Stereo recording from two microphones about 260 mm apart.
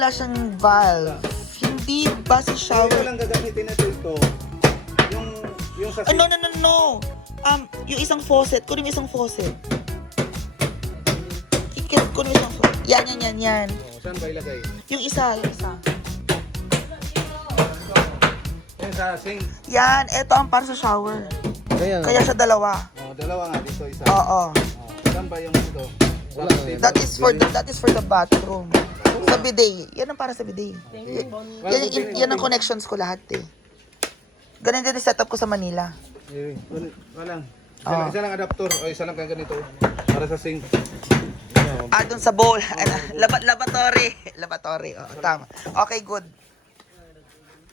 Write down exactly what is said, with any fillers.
wala siyang valve. Hindi ba si shower? Ito lang gagamitin natin ito. Yung, yung sa... Oh, no, no, no, no. Um, yung isang faucet. Kunin yung isang faucet. Kunin yung isang faucet. Yan, yan, yan, yan. Oh, saan ba ilagay? Yung isa, yung isa. Yan sa sink. Yan, ito ang para sa shower. Kaya, Kaya siya dalawa. Oh, dalawa nga dito, isa. Oo. Oh, oh. Saan ba yung ito? That is for the that is for the bathroom. Sa bidet. Yan ang para sa bidet. Yan, yan, yan ang connections ko lahat eh. Ganun din yung setup ko sa Manila. Eh, walang. Isa, oh. isa lang adapter o isa lang kaya ganito para sa sink. Ah, dun sa bowl. Labat, lavatory. Lavatory. Oh, tama. Okay, good.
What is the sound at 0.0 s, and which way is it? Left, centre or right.
Speech, left.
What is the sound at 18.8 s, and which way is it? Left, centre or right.
Music, centre.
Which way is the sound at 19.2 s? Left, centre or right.
Centre.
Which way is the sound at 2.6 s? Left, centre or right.
Left.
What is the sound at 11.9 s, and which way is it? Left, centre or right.
Music, left.